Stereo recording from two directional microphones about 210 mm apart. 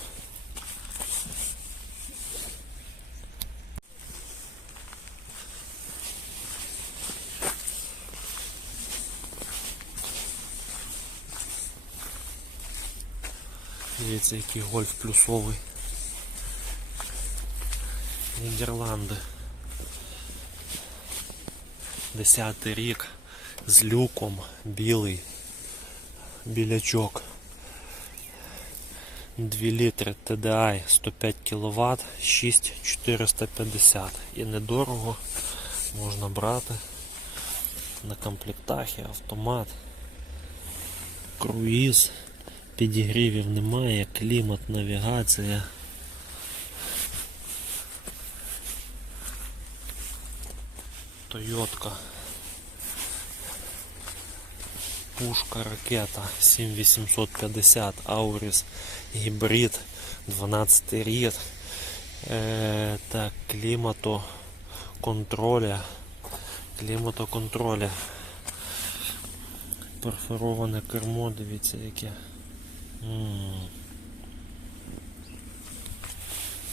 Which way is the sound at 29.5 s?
5° left (ahead or behind).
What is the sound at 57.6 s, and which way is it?
Speech, 10° left (ahead or behind).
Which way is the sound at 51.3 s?
5° right (ahead or behind).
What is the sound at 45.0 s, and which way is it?
Speech, 25° right (ahead or behind).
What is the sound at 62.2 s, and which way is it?
Speech, 5° left (ahead or behind).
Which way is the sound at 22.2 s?
Centre (ahead or behind).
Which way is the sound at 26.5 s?
10° left (ahead or behind).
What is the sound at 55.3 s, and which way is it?
Speech, 10° left (ahead or behind).